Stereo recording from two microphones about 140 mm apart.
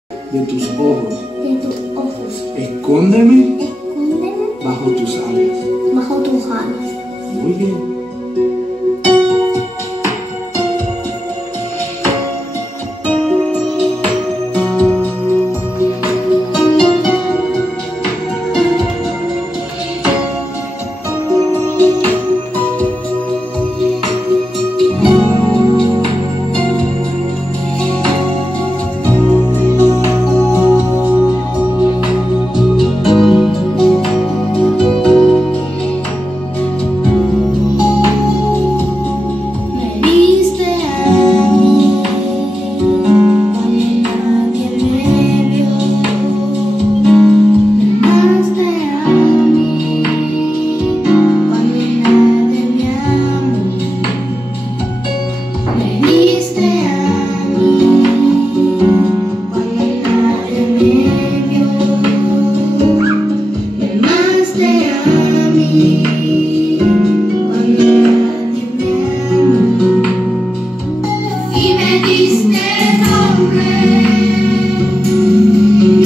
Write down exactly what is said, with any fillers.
de tus ojos. De tus ojos. Escóndeme. Escóndeme. Bajo tus alas. Bajo tus alas. Muy bien.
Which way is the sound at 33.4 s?
Centre (ahead or behind).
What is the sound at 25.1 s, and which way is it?
Music, 5° left (ahead or behind).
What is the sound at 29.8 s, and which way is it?
Music, 15° left (ahead or behind).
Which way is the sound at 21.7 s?
15° left (ahead or behind).